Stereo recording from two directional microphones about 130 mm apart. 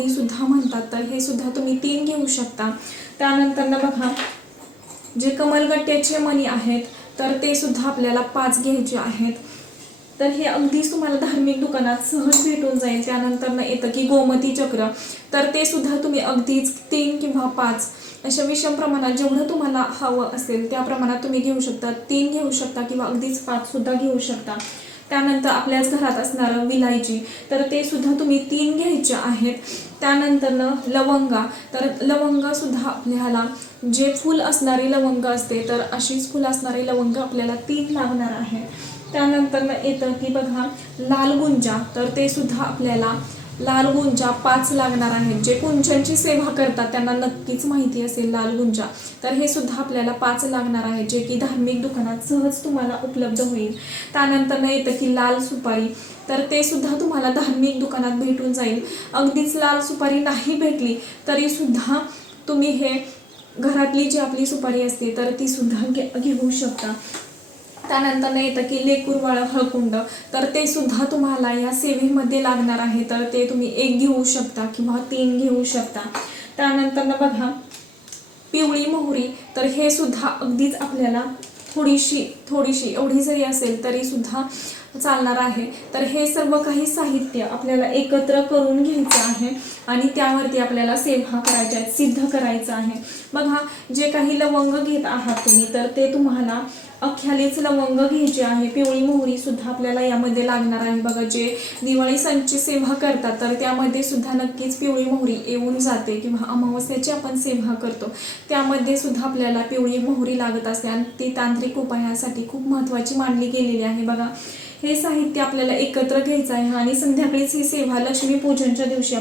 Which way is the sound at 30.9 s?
25° right (ahead or behind).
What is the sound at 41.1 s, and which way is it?
A woman's voice, 20° right (ahead or behind).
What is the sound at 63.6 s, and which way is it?
A woman's voice, 25° right (ahead or behind).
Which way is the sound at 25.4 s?
20° right (ahead or behind).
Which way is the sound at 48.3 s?
30° right (ahead or behind).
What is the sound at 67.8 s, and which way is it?
A woman's voice, 25° right (ahead or behind).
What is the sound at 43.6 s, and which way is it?
A woman's voice, 30° right (ahead or behind).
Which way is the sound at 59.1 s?
25° right (ahead or behind).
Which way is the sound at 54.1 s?
20° right (ahead or behind).